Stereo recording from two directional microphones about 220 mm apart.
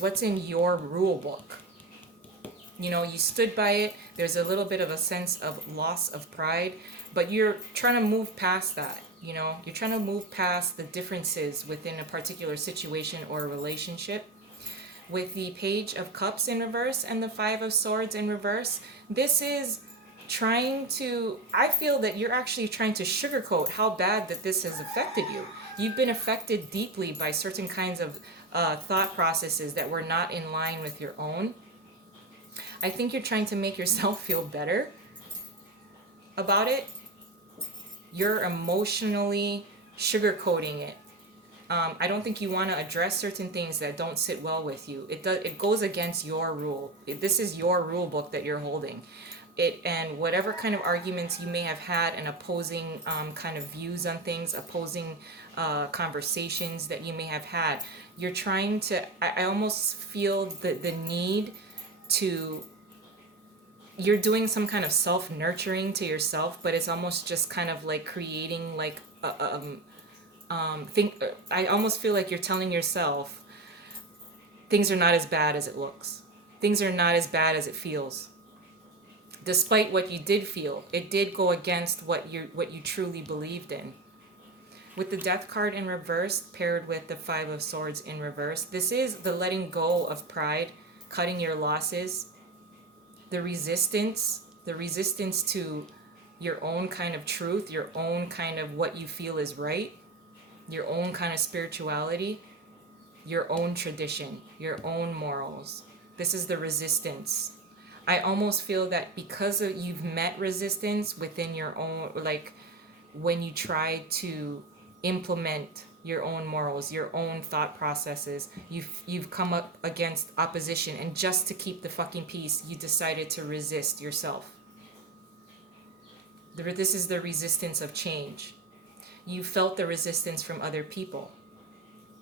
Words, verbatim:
What's in your rule book? You know, you stood by it. There's a little bit of a sense of loss of pride, but you're trying to move past that. You know, you're trying to move past the differences within a particular situation or a relationship. With the Page of Cups in reverse and the Five of Swords in reverse, this is trying to, I feel that you're actually trying to sugarcoat how bad that this has affected you. You've been affected deeply by certain kinds of uh, thought processes that were not in line with your own. I think you're trying to make yourself feel better about it. You're emotionally sugarcoating it. Um, I don't think you want to address certain things that don't sit well with you. It does. It goes against your rule. It, this is your rule book that you're holding. It and whatever kind of arguments you may have had and opposing um, kind of views on things, opposing uh, conversations that you may have had. You're trying to. I, I almost feel the the need to. You're doing some kind of self-nurturing to yourself, but it's almost just kind of like creating like a, um um think I almost feel like you're telling yourself things are not as bad as it looks. Things are not as bad as it feels. Despite what you did feel, it did go against what you what you truly believed in. With the Death card in reverse paired with the Five of Swords in reverse, this is the letting go of pride, cutting your losses. The resistance, the resistance to your own kind of truth, your own kind of what you feel is right, your own kind of spirituality, your own tradition, your own morals. This is the resistance. I almost feel that because of, you've met resistance within your own, like when you try to implement your own morals, your own thought processes, you've you've come up against opposition, and just to keep the fucking peace, you decided to resist yourself. This is the resistance of change. You felt the resistance from other people.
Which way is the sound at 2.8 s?
45° right (ahead or behind).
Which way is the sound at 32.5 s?
45° right (ahead or behind).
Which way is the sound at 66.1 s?
50° right (ahead or behind).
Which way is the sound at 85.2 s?
45° right (ahead or behind).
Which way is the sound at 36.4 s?
45° right (ahead or behind).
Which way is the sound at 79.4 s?
45° right (ahead or behind).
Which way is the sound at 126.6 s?
45° right (ahead or behind).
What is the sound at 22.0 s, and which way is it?
Speech, 45° right (ahead or behind).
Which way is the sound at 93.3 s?
45° right (ahead or behind).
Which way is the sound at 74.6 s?
50° right (ahead or behind).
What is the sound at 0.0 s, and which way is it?
Speech, 45° right (ahead or behind).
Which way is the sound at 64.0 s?
50° right (ahead or behind).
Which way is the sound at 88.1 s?
50° right (ahead or behind).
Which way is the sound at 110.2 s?
45° right (ahead or behind).